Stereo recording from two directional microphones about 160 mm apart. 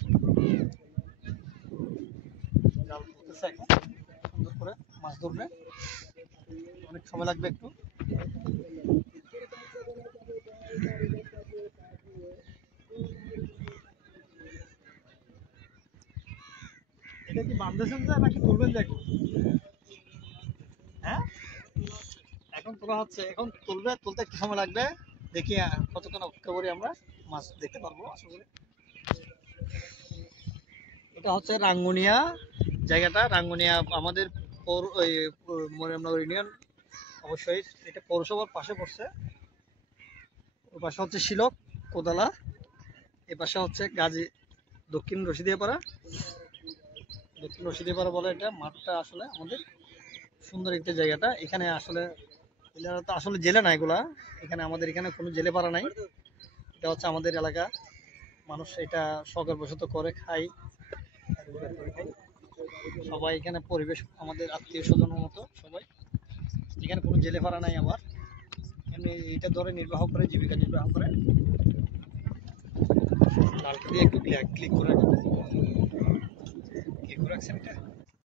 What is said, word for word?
জাল করতেছে এখন সুন্দর করে মাছ ধরবে, অনেক সময় লাগবে একটু। এটা কি বাঁধতেছেন যা নাকি তুলবেন দেখো? হ্যাঁ এখন তোলা হচ্ছে, এখন তুলবে, তুলতে একটু সময় লাগবে। দেখি কতক্ষণ অপেক্ষা করি আমরা, মাছ দেখতে পারবো আশা করি। এটা হচ্ছে রাঙ্গুনিয়া জায়গাটা, রাঙ্গুনিয়া আমাদের পৌর ওই মরিয়মনগর ইউনিয়ন, অবশ্যই এটা পৌরসভার পাশে পড়ছে। ওর পাশে হচ্ছে শিলক কোদালা, এ পাশে হচ্ছে গাজী দক্ষিণ রশিদিয়াপাড়া। দক্ষিণ রশিদিয়াপাড়া বলে এটা মাঠটা, আসলে আমাদের সুন্দর একটা জায়গাটা। এখানে আসলে তো আসলে জেলে না এগুলা, এখানে আমাদের এখানে কোনো জেলে পাড়া নাই। এটা হচ্ছে আমাদের এলাকা, মানুষ এটা শখের বশত করে খাই, সবাই এখানে পরিবেশ আমাদের আত্মীয় স্বজনের মতো সবাই। এখানে কোনো জেলে পাড়া নাই, আবার এমনি এটা ধরে নির্বাহ করে, জীবিকা নির্বাহ করে। লালটা দিয়ে একটু ক্লিক করে ক্লিক করে রাখছেন এটা।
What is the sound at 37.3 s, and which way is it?
Speech, 20° left (ahead or behind).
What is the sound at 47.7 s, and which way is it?
A man's voice, 30° left (ahead or behind).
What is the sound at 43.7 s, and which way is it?
A man's voice, 35° left (ahead or behind).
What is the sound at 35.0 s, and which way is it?
Speech, 30° left (ahead or behind).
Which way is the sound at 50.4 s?
35° left (ahead or behind).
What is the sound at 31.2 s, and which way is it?
Speech, 65° left (ahead or behind).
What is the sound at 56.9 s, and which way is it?
Speech, 25° left (ahead or behind).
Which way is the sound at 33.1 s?
5° left (ahead or behind).